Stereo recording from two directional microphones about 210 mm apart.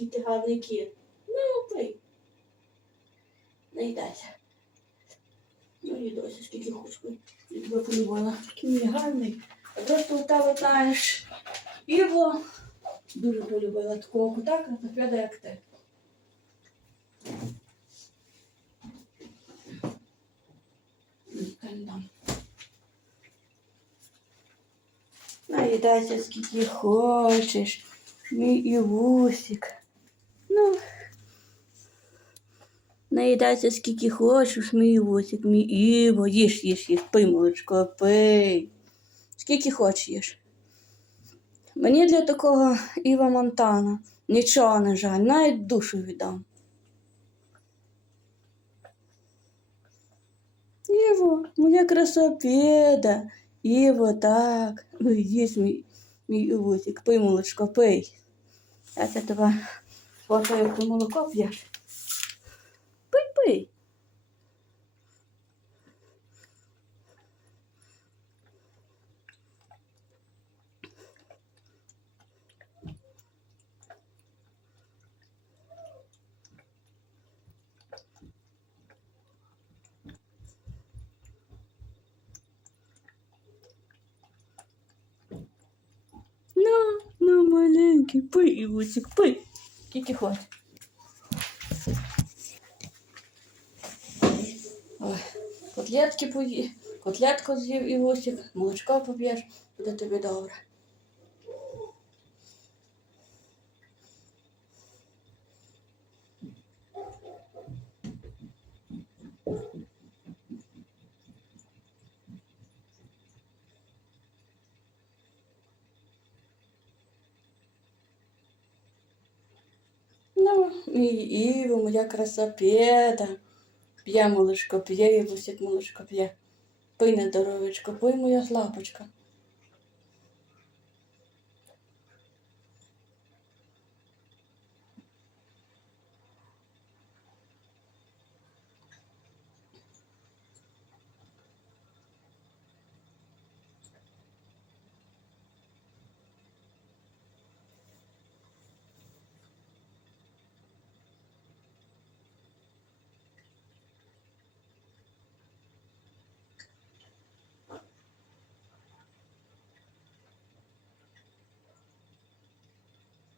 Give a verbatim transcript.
Який гарний кіт. Ну, пий. Наїдайся. Ну, їдайся, скільки хочеш. Я тебе полюбила. Такий він гарний. А просто у тебе, знаєш, Іво дуже полюбила такого кота, кота, як ти. Наїдайся, скільки хочеш. Мій Івусик. Ну, наїдайся, скільки хочеш, мій Івусик, мій Іво. Їж, їж, їж, пий, молочко, пий. Скільки хочеш їж. Мені для такого Іва Монтана нічого не жаль, навіть душу віддам. Іво, моя красопеда. Іво, так. Ой, їж, мій, мій Івусик, пий, молочко, пий. Я тебе фотою, як ти молоко п'єш. Пий, пий. Ну, ну, маленький, пий, Івусик, пий. Скільки хочеш. Ой, котлетки поїв, котлетку з'їв, Івусик, молочко поп'єш, буде тобі добре. Ну, мій Іво, моя красопеда. П'є молочко, п'є, Івусик молочко п'є. Пий на здоров'ячко, пий, моя лапочка.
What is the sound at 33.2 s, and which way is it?
Speech, centre (ahead or behind).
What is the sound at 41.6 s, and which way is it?
Speech, 15° left (ahead or behind).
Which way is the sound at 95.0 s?
25° left (ahead or behind).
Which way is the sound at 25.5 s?
35° right (ahead or behind).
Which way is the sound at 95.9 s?
20° left (ahead or behind).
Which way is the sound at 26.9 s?
5° right (ahead or behind).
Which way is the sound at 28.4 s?
10° left (ahead or behind).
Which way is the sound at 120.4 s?
20° left (ahead or behind).